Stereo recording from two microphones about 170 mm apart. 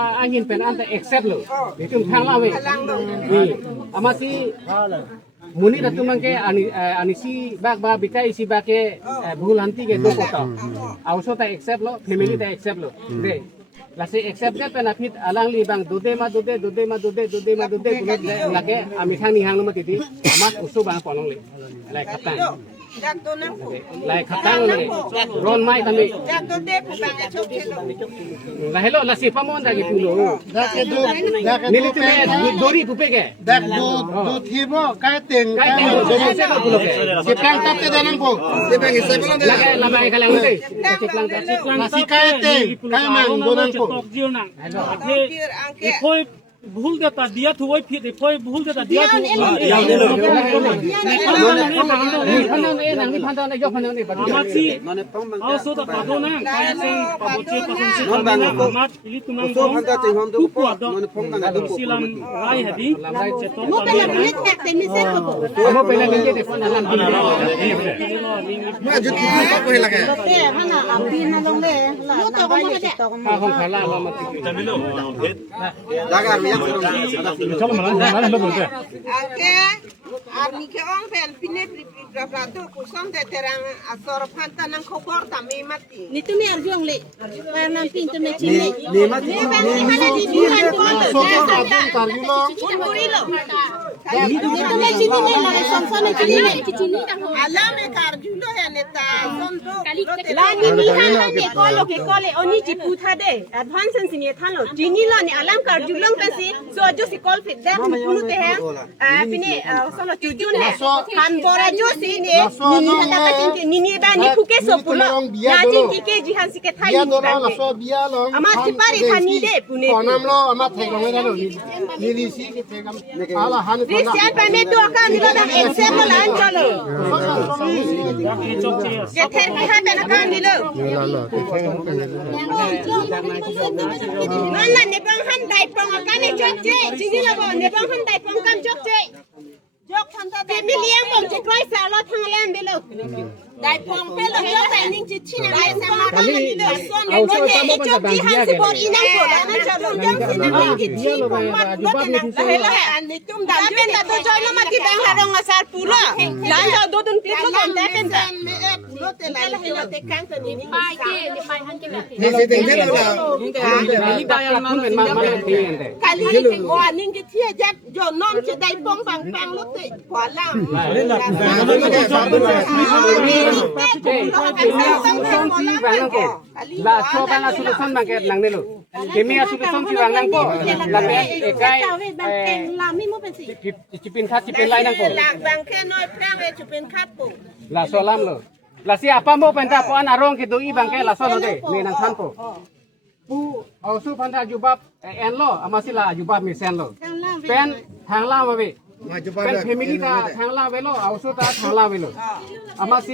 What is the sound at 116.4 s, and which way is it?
Speech, 50° right (ahead or behind).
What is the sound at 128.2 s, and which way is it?
Speech, 20° right (ahead or behind).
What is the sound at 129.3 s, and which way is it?
Speech, 50° right (ahead or behind).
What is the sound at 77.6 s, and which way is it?
Speech, 5° right (ahead or behind).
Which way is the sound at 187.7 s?
20° left (ahead or behind).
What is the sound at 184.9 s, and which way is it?
Speech, 90° left.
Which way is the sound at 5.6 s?
20° right (ahead or behind).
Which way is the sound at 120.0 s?
Centre (ahead or behind).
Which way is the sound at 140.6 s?
40° right (ahead or behind).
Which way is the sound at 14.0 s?
20° right (ahead or behind).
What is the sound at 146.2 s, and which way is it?
Speech, 30° right (ahead or behind).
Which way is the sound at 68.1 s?
50° right (ahead or behind).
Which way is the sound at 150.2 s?
35° right (ahead or behind).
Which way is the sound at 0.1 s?
30° right (ahead or behind).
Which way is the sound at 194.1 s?
30° right (ahead or behind).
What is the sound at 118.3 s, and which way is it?
A woman's voice, 50° right (ahead or behind).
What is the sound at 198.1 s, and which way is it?
Speech, 30° right (ahead or behind).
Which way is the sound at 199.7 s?
30° right (ahead or behind).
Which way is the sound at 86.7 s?
60° right (ahead or behind).